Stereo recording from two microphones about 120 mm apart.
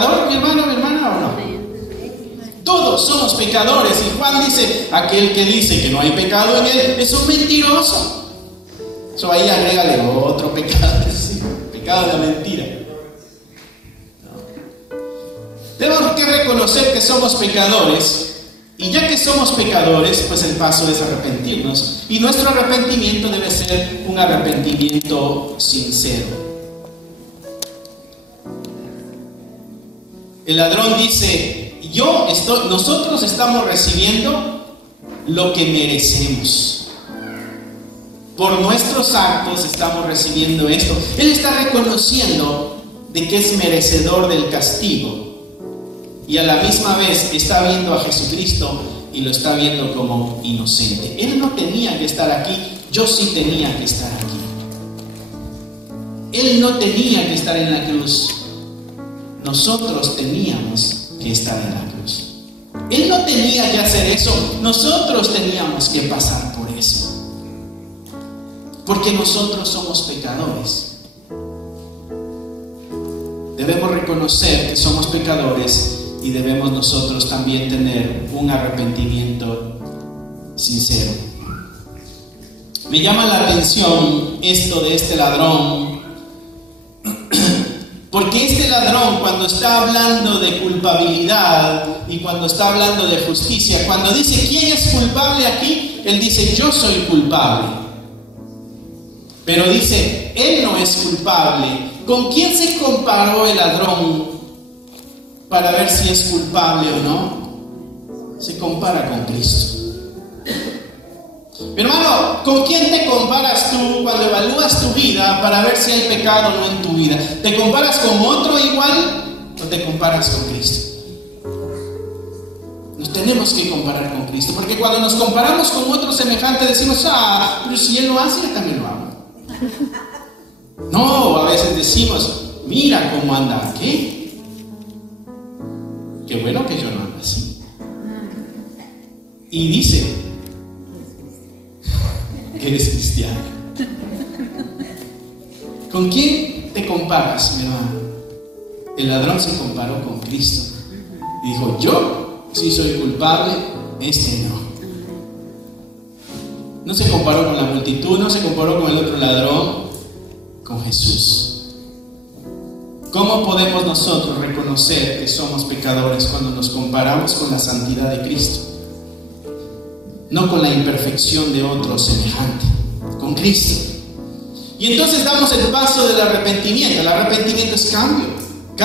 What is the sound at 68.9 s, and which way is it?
A man's voice, 45° left (ahead or behind).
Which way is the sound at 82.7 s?
45° left (ahead or behind).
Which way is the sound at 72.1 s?
Centre (ahead or behind).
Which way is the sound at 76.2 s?
45° left (ahead or behind).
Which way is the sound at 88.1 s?
45° left (ahead or behind).